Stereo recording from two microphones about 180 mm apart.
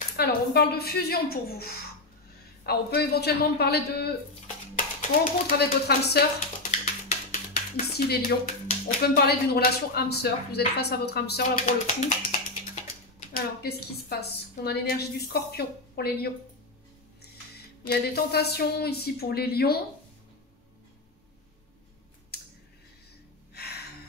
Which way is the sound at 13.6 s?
60° left (ahead or behind).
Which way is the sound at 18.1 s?
65° left (ahead or behind).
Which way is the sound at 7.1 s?
45° left (ahead or behind).